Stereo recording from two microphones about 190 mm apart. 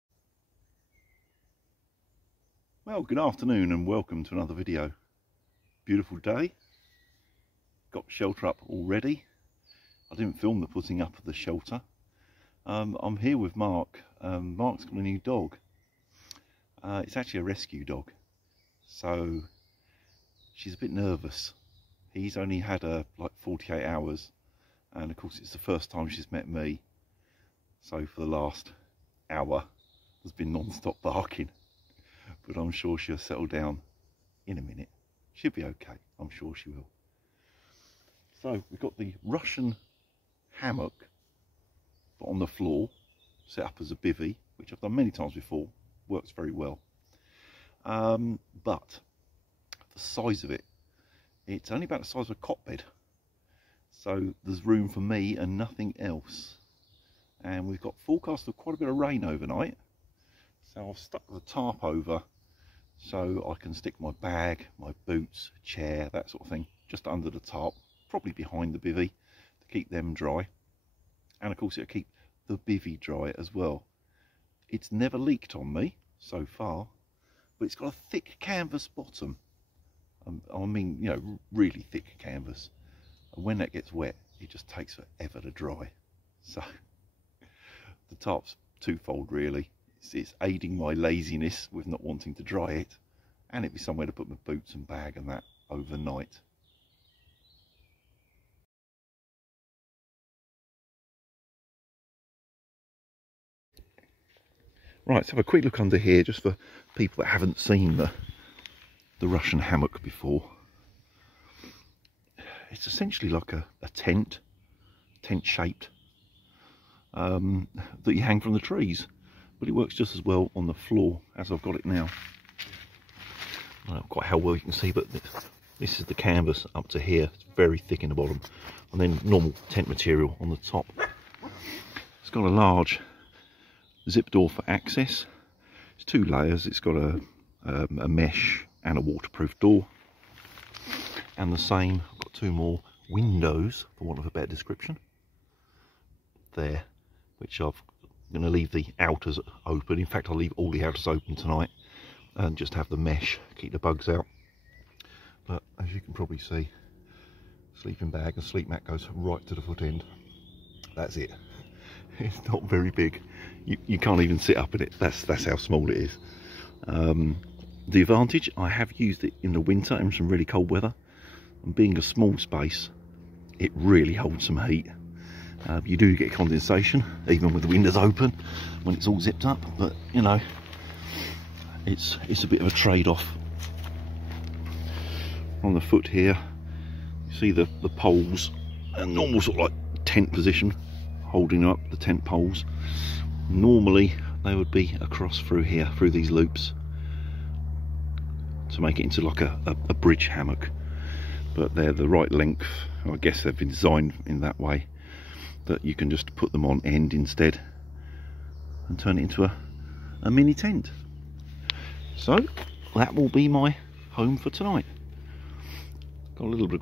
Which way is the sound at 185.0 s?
5° right (ahead or behind).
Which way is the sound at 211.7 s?
5° left (ahead or behind).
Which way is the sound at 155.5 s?
15° left (ahead or behind).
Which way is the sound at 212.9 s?
5° right (ahead or behind).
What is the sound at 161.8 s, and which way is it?
Speech, 5° right (ahead or behind).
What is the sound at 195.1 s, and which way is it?
Speech, centre (ahead or behind).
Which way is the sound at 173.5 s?
5° right (ahead or behind).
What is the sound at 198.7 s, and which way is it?
Speech, centre (ahead or behind).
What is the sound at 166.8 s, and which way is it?
Speech, 5° right (ahead or behind).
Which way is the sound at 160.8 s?
15° left (ahead or behind).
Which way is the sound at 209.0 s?
10° right (ahead or behind).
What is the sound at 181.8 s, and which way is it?
Speech, 30° right (ahead or behind).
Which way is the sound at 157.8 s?
15° left (ahead or behind).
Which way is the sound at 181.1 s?
20° right (ahead or behind).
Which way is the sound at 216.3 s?
Centre (ahead or behind).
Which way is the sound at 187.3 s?
Centre (ahead or behind).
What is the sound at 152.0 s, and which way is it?
Speech, centre (ahead or behind).